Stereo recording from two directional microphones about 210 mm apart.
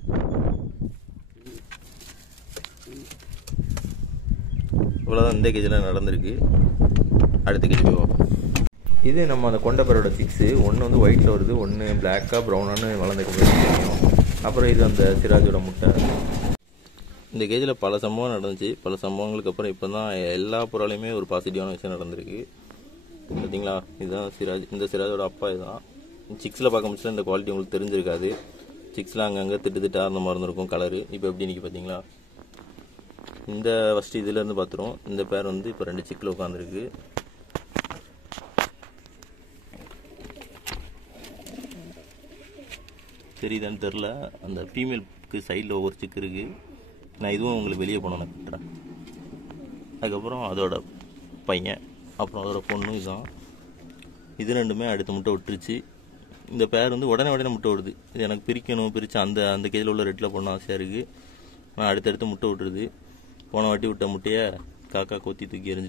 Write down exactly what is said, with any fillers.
இவ்வளோதான் இந்த கேஜில் நடந்திருக்கு. அடுத்த கேஜி போவோம். இது நம்ம அந்த கொண்டைப்பரோட சிக்ஸு. ஒன்று வந்து ஒயிட்டில் வருது, ஒன்று பிளாக்காக ப்ரௌனானு வளர்ந்துக்க தெரியும். அப்புறம் இது அந்த சிராஜோட முட்டை. இந்த கேஜில் பல சம்பவம் நடந்துச்சு. பல சம்பவங்களுக்கு அப்புறம் இப்போ தான் எல்லா பொருளையுமே ஒரு பாசிட்டிவான விஷயம் நடந்திருக்கு. பார்த்தீங்களா, இதுதான் சிராஜ். இந்த சிராஜோட அப்பா இதுதான். சிக்ஸில் பார்க்க முடிச்சல இந்த குவாலிட்டி உங்களுக்கு தெரிஞ்சிருக்காது. சிக்ஸில் அங்கங்கே திட்டு திட்டாக அந்த மாதிரி இருந்திருக்கும் கலரு. இப்போ எப்படி நிற்கி பார்த்தீங்களா. இந்த ஃபஸ்ட்டு இதுலேருந்து பார்த்துருவோம். இந்த பேர் வந்து இப்போ ரெண்டு சிக்கில் உட்காந்துருக்கு. தெரியுதான்னு தெரில. அந்த ஃபீமேலுக்கு சைடில் ஒவ்வொரு சிக்கு இருக்குது. நான் இதுவும் உங்களுக்கு வெளியே போனோன்னு கட்டுறேன். அதுக்கப்புறம் அதோட பையன், அப்புறம் அதோட பொண்ணு இதுதான். இது ரெண்டுமே அடுத்த முட்டை விட்டுருச்சு. இந்த பேர் வந்து உடனே உடனே முட்டை விடுது. இது எனக்கு பிரிக்கணும், பிரித்து அந்த அந்த கேஜில் உள்ள ரெட்டில் போடணும் ஆசையாக இருக்குது. நான் அடுத்தடுத்து முட்டை விட்டுருது. போன வாட்டி விட்ட முட்டையை காக்கா கொத்தி தூக்கி எறிஞ்சிட்டு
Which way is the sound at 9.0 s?
15° right (ahead or behind).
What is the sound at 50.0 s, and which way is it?
A man's voice, 15° right (ahead or behind).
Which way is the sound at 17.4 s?
20° left (ahead or behind).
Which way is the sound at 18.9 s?
Centre (ahead or behind).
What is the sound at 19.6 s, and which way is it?
Speech, 25° left (ahead or behind).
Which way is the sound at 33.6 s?
15° left (ahead or behind).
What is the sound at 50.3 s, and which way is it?
Speech, 5° right (ahead or behind).